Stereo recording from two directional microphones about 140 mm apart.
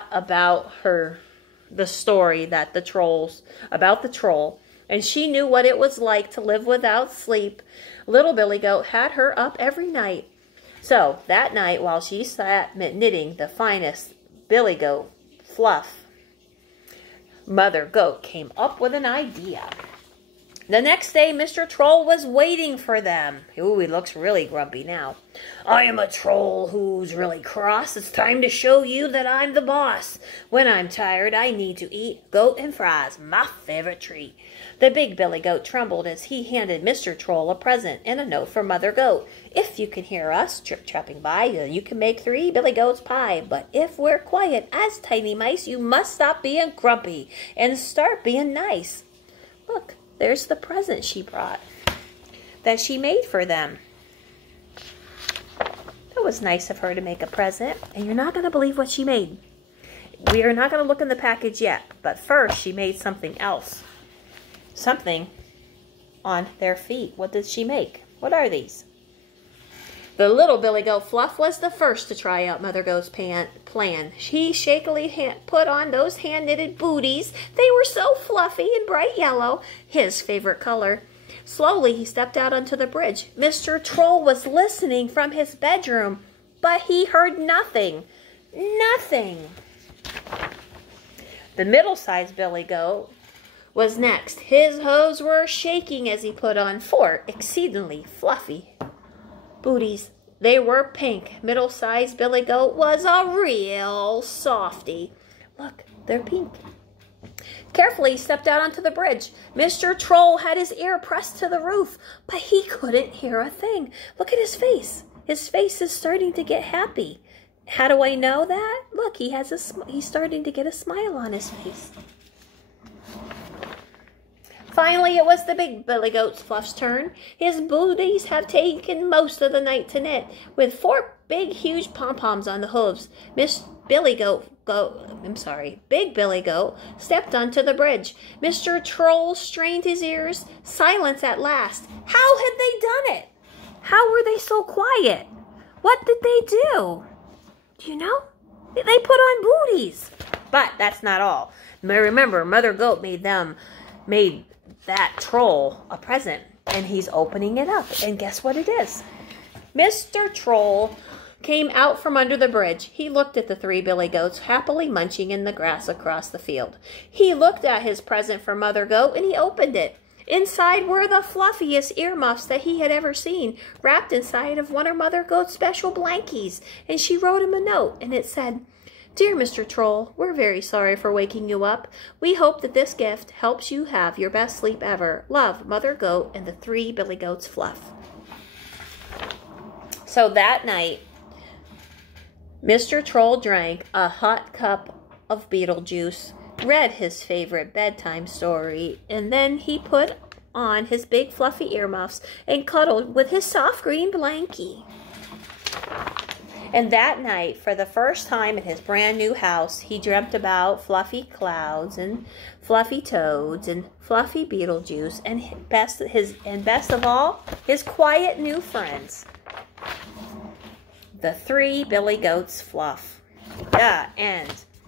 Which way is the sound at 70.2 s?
30° left (ahead or behind).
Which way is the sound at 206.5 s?
25° left (ahead or behind).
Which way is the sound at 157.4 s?
20° left (ahead or behind).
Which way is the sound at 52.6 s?
20° left (ahead or behind).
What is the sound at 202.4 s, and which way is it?
A woman's voice, 40° left (ahead or behind).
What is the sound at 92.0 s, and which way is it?
A woman's voice, 30° left (ahead or behind).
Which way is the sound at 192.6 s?
35° left (ahead or behind).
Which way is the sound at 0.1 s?
35° left (ahead or behind).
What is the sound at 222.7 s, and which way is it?
A woman's voice, 45° left (ahead or behind).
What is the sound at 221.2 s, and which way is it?
A woman's voice, 25° left (ahead or behind).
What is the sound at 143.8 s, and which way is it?
Speech, 15° left (ahead or behind).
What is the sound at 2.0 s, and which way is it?
A woman's voice, 45° left (ahead or behind).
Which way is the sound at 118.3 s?
35° left (ahead or behind).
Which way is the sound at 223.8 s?
25° left (ahead or behind).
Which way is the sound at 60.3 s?
20° left (ahead or behind).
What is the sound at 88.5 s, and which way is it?
Speech, 20° left (ahead or behind).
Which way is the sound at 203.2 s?
35° left (ahead or behind).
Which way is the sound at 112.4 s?
30° left (ahead or behind).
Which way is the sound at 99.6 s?
35° left (ahead or behind).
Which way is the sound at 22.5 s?
35° left (ahead or behind).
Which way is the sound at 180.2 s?
35° left (ahead or behind).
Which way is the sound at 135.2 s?
40° left (ahead or behind).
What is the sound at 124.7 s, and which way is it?
A woman's voice, 25° left (ahead or behind).